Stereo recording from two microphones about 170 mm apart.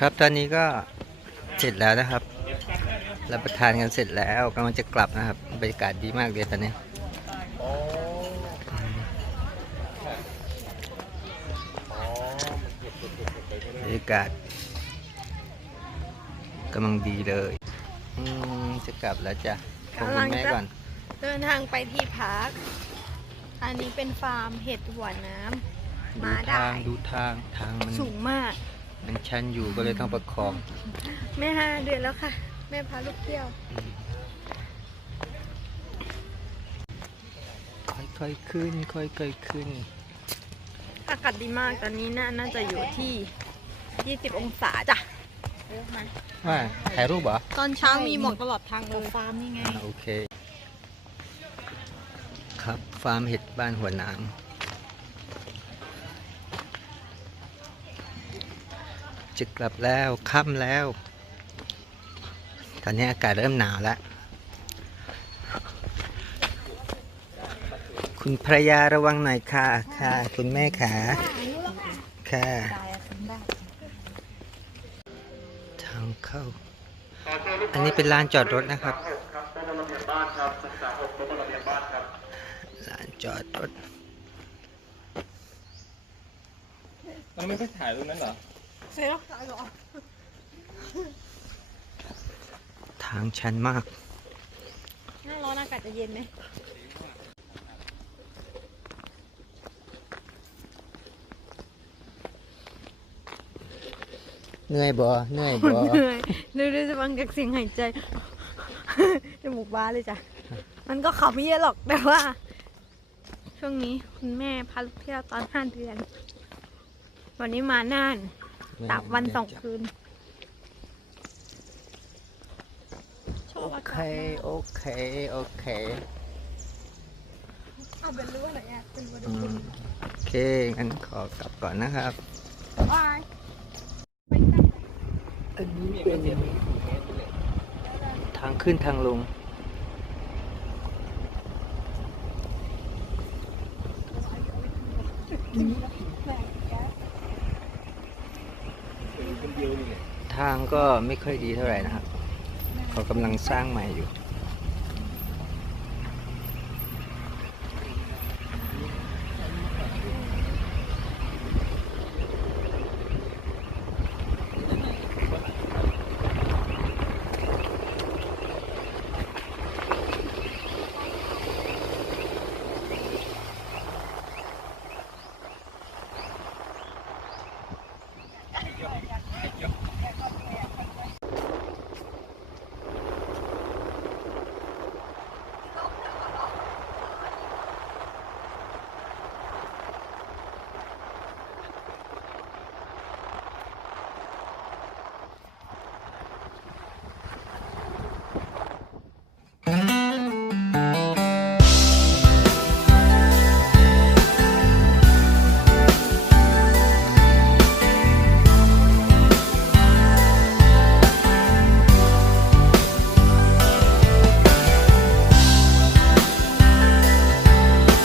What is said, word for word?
ครับตอนนี้ก็เสร็จแล้วนะครับรับประทานกันเสร็จแล้วกำลังจะกลับนะครับบรรยากาศดีมากเลยตอนนี้บรรยากาศกำลังดีเลยจะกลับแล้วจ้ะขอบคุณแม่ก่อนเดินทางไปที่พักอันนี้เป็นฟาร์มเห็ดหัวน้ำมาได้ดูทางทางมันสูงมากมันชันอยู่ก็เลยต้องประคองแม่ห้าเดือนแล้วค่ะแม่พาลูกเที่ยวค่อยๆขึ้นค่อยๆขึ้นอากาศดีมากตอนนี้น่าน่าจะอยู่ที่ยี่สิบองศาจ้ะว่าถ่ายรูปเหรอตอนเช้ามีหมอกตลอดทางเลยฟาร์มนี่ไงโอเคครับฟาร์มเห็ดบ้านหัวหนางจะกลับแล้วค่ำแล้วตอนนี้อากาศเริ่มหนาวแล้วคุณภรรยาระวังหน่อยค่ะค่ะคุณแม่ขาค่ะทางเข้าอันนี้เป็นลานจอดรถนะครับลานจอดรถเราไม่ไปถ่ายตรงนั้นเหรอเสียถ่ายเหรอทางชันมากหน้าร้อนอากาศจะเย็นไหมเหนื่อยบ่เหนื่อยบ่เหนื่อยดูดูจะฟังจากเสียงหายใจจมูกบ้าเลยจ้ะมันก็ขับไม่เยอะหรอกแต่ว่าช่วงนี้คุณแม่พาลูกเที่ยวตอนห้าเดือนวันนี้มาน่านตับวันสองคืนโอเคโอเคโอเคเอาเป็นรู้อะไรอ่ะเป็นวันโอเคงั้นขอกลับก่อนนะครับบายอันนี้เป็นทางขึ้นทางลงทางก็ไม่ค่อยดีเท่าไหร่นะครับเขากำลังสร้างใหม่อยู่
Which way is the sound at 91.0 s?
40° left (ahead or behind).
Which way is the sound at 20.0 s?
10° left (ahead or behind).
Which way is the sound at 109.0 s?
10° right (ahead or behind).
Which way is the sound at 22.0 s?
10° left (ahead or behind).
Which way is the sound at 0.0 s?
Centre (ahead or behind).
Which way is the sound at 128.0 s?
90° right.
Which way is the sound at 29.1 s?
Centre (ahead or behind).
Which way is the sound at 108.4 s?
10° right (ahead or behind).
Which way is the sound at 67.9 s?
5° right (ahead or behind).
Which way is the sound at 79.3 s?
20° right (ahead or behind).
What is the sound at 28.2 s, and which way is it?
Speech, 15° left (ahead or behind).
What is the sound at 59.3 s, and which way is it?
Speech, 5° right (ahead or behind).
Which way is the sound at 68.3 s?
Centre (ahead or behind).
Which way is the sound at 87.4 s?
55° left (ahead or behind).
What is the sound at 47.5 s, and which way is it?
Speech, 20° left (ahead or behind).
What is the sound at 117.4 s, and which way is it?
Speech, 10° right (ahead or behind).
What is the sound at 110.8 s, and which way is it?
Speech, 15° right (ahead or behind).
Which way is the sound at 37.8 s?
5° right (ahead or behind).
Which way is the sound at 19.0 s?
5° right (ahead or behind).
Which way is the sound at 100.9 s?
20° right (ahead or behind).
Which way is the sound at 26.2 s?
15° left (ahead or behind).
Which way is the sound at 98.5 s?
15° right (ahead or behind).